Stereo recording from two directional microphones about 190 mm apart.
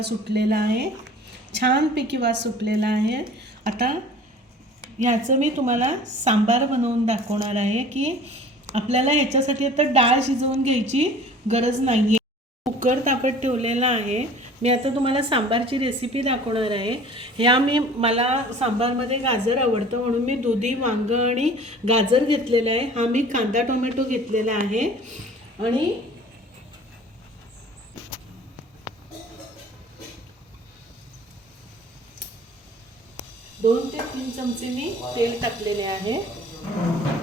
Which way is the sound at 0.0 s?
60° right (ahead or behind).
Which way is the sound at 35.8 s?
25° right (ahead or behind).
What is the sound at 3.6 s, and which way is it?
Speech, 50° right (ahead or behind).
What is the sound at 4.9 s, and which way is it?
Speech, 40° right (ahead or behind).